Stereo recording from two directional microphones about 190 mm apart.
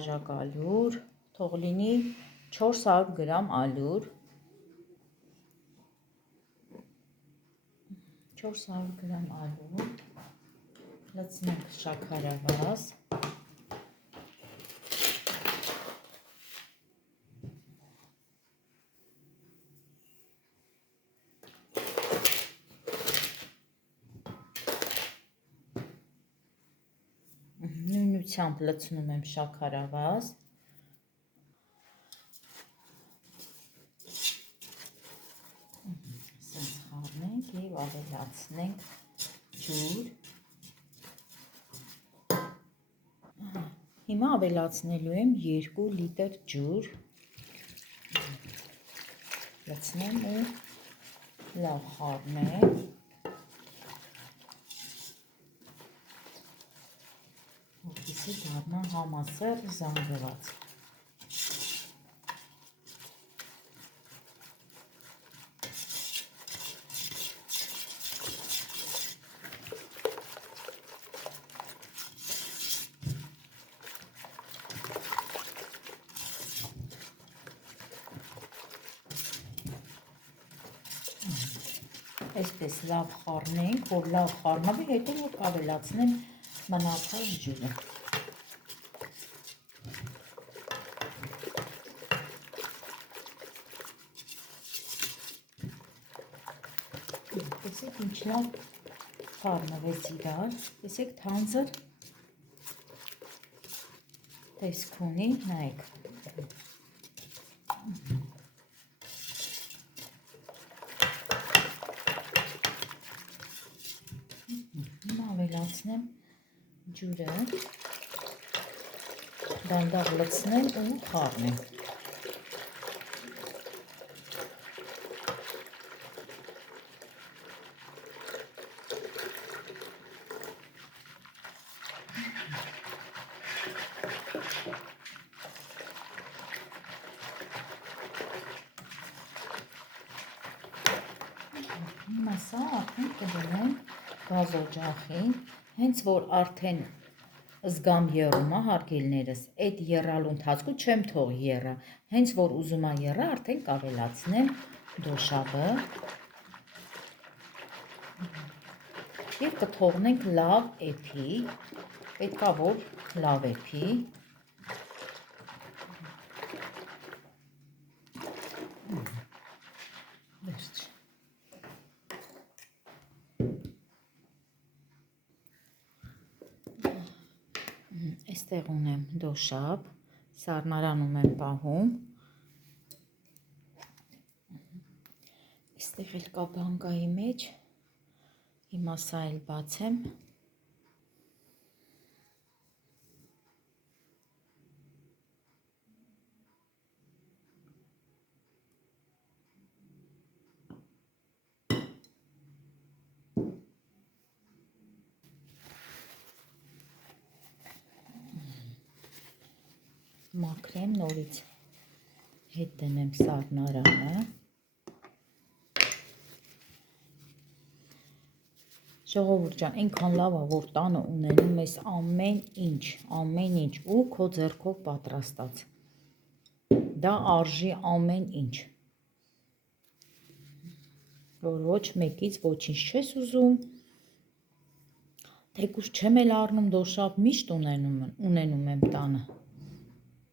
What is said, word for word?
Ալյուր, թող լինի չորս հարյուր գրամ ալյուր, չորս հարյուր գրամ ալյուր, լցնենք շաքարավազ, նույնությամբ լցնում եմ շաքարավազ, սենց խառնենք և ավելացնենք ջուր, հիմա ավելացնելու եմ երկու լիտր ջուր, լցնեմ ու լավ խառնեմ, որպեսզի դառնա համասեռ զանգված։ Այսպես լավ խառնենք, որ լավ խառնվի, հետո որ ավելացնեմ մնացած ջուրը։ Տեսեք ինչ լավ խառնվեց իրար, տեսեք թանձր տեսք ունի, նայեք։ Ավելացնեմ ջուրը, դանդաղ լցնեմ ու խառնեմ։ Հիմա սա արդեն կդնենք գազօջախին, հենց որ արդեն զգամ եռում է հարգելներս, այդ եռալու ընթացքում չեմ թող եռա, հենց որ ուզում է եռա, արդեն կավելացնեմ դոշաբը և կթողնենք լավ էփի, պետք է որ լավ էփի, վերջ։ Այստեղ ունեմ դոշաբ, սառնարանում եմ պահում, այստեղ էլ կա բանկայի մեջ, հիմա սա էլ բացեմ, մաքրեմ, նորից հետ դնեմ սառնարանը, ժողովուրդ ջան, այնքան լավ է, որ տանը ունենում ես ամեն ինչ, ամեն ինչ ու քո ձեռքով պատրաստած, դա արժի ամեն ինչ, որ ոչ մեկից ոչինչ չես ուզում, թեկուզ չեմ էլ առնում դոշաբ, միշտ ունենում եմ տանը։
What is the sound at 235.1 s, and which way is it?
Speech, 30° right (ahead or behind).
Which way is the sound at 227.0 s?
30° right (ahead or behind).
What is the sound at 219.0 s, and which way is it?
Speech, 30° right (ahead or behind).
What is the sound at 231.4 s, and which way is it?
Speech, 25° right (ahead or behind).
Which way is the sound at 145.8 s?
45° left (ahead or behind).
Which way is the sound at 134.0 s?
10° left (ahead or behind).